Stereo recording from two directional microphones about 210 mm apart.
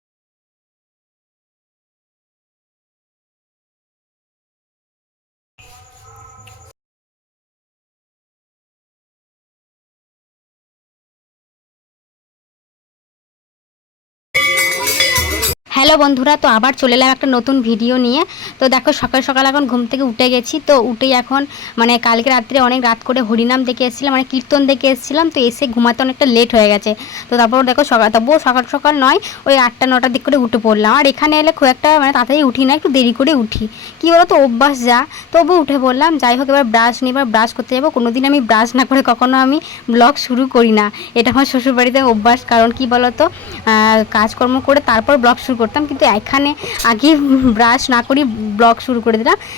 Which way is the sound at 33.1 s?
15° left (ahead or behind).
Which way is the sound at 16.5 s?
25° left (ahead or behind).